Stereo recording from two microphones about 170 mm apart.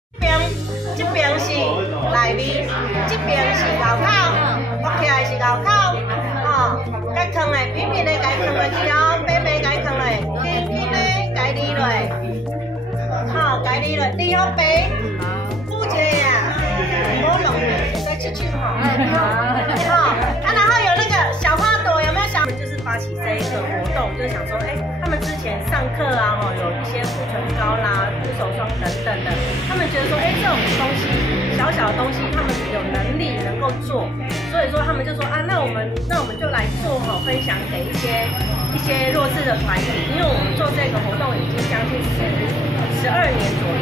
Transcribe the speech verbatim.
这边这边是内面，这边是后口，挖起来是后口，哦，该烫的片片的该烫落去后，白白该烫落，片片的该理落，好，该理落，理好白，不这呀，唔好弄，再去去好，好，啊，然后有那个小花朵，有没有小？就是发起这一个活动，就是想说，哎，他们之前上课啊，哦，有一些护唇膏啦、护手霜等等的，他们觉得说，哎，这种东西小小的东西，他们有能力能够做，所以说他们就说啊，那我们那我们就来做哈，分享给一些一些弱势的团体，因为我们做这个活动已经将近十十二年左右。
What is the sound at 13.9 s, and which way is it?
A woman's voice, 20° left (ahead or behind).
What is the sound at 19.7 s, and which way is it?
Music, centre (ahead or behind).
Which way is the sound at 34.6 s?
Centre (ahead or behind).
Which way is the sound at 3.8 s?
5° left (ahead or behind).